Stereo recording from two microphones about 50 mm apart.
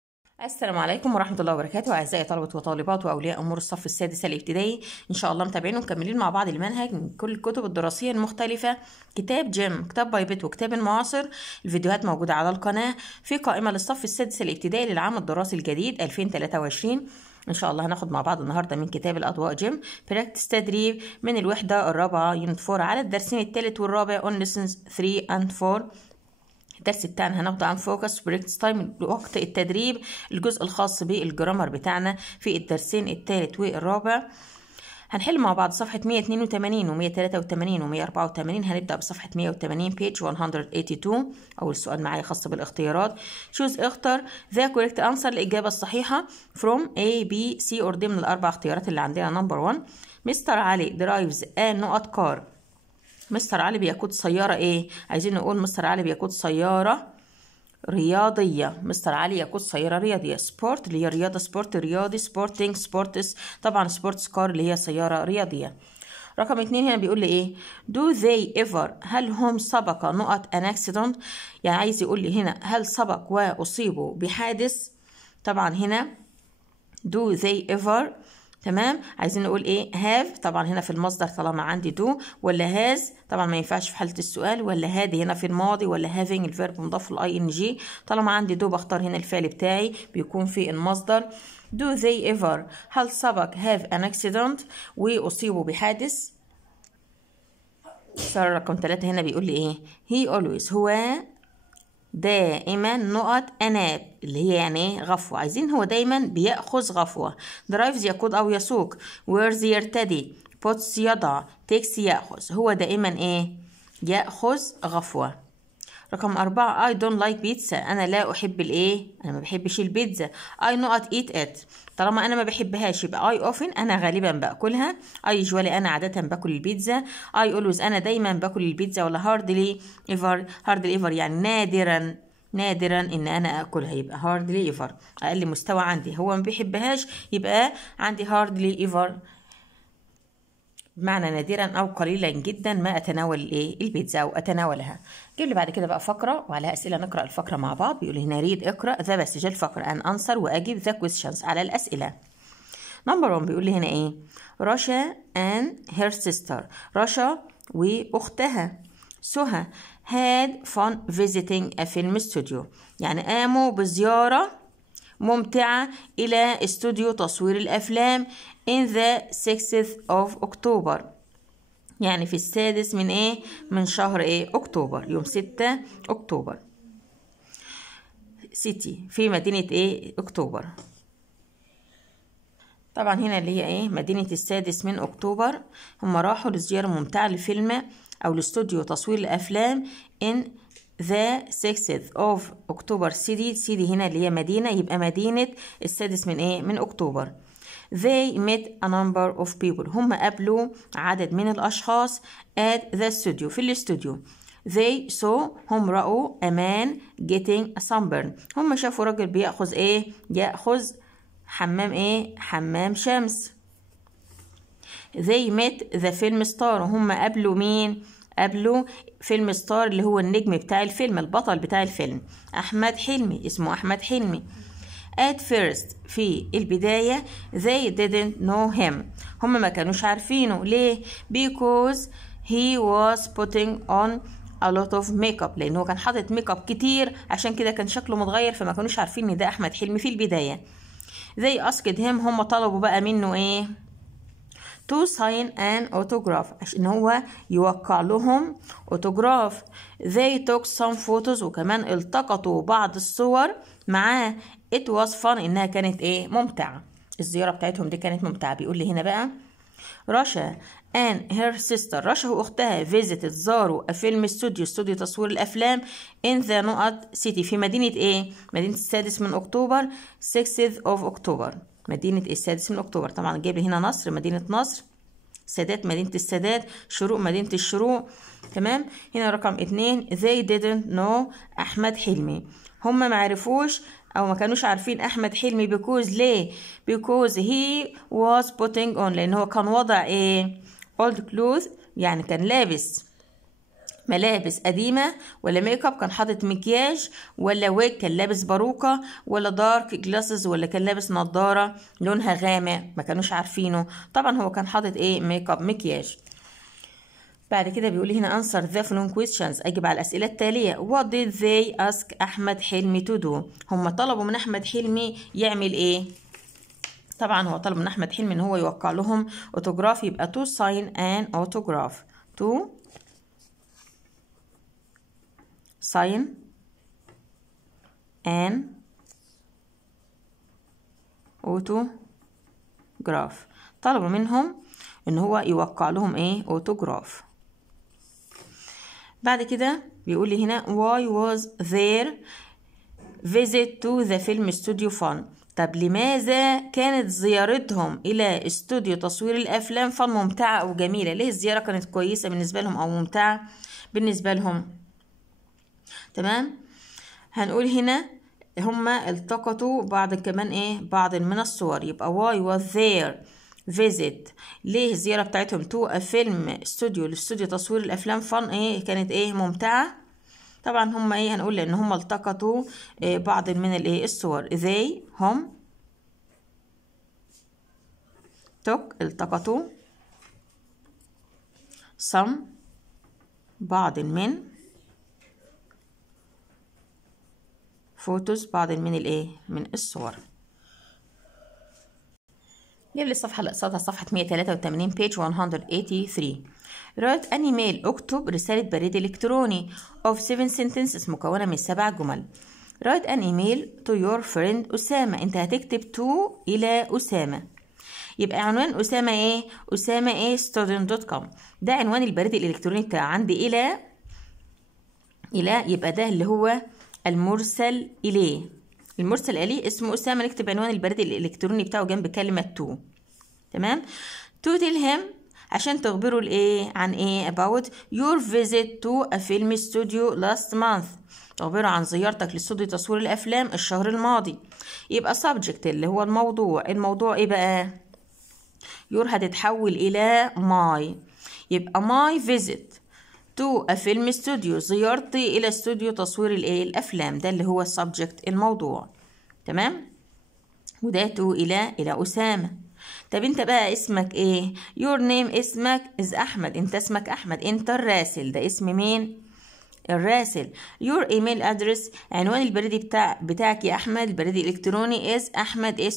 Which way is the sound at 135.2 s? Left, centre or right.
Right.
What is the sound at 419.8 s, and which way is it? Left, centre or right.
Speech, centre.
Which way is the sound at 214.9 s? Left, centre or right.
Right.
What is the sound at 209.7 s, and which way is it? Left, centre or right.
Speech, right.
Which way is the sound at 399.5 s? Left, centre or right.
Centre.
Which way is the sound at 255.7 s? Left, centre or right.
Right.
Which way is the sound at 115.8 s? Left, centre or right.
Centre.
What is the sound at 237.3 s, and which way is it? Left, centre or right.
A woman's voice, centre.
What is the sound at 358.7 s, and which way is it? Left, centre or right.
Speech, centre.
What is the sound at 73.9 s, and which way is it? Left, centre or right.
Speech, left.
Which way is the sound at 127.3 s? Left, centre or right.
Right.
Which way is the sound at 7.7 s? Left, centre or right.
Centre.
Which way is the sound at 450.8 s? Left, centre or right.
Centre.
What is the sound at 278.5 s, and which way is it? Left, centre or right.
Speech, right.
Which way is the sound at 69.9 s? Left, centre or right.
Right.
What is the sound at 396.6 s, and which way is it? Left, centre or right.
Speech, right.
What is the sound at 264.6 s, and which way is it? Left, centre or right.
Speech, centre.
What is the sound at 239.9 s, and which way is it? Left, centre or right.
A woman's voice, centre.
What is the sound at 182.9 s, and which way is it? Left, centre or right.
A woman's voice, right.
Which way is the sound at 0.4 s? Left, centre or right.
Right.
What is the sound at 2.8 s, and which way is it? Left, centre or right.
Speech, centre.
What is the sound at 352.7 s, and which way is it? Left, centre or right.
Speech, centre.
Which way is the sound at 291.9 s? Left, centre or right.
Right.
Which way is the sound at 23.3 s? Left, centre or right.
Right.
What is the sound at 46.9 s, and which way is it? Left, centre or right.
A woman's voice, right.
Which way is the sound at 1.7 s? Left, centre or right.
Right.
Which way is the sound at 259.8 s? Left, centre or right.
Right.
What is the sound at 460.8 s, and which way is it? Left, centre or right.
Speech, centre.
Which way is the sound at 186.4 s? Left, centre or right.
Centre.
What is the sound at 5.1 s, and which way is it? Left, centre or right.
Speech, centre.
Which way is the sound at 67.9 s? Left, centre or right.
Right.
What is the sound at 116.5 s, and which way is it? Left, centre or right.
Speech, centre.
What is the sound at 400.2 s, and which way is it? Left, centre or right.
Speech, right.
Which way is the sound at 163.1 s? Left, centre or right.
Centre.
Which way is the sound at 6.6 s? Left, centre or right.
Left.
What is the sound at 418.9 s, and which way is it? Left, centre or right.
Speech, centre.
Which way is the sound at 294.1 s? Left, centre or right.
Right.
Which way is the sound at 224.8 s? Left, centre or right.
Centre.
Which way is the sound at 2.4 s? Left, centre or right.
Right.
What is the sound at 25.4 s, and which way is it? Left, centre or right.
Speech, centre.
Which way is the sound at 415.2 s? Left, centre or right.
Right.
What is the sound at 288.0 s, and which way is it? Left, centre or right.
Speech, centre.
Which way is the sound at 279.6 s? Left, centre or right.
Right.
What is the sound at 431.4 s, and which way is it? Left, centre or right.
Speech, centre.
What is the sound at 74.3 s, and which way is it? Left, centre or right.
A woman's voice, centre.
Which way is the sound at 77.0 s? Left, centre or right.
Centre.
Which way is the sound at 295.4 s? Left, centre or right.
Right.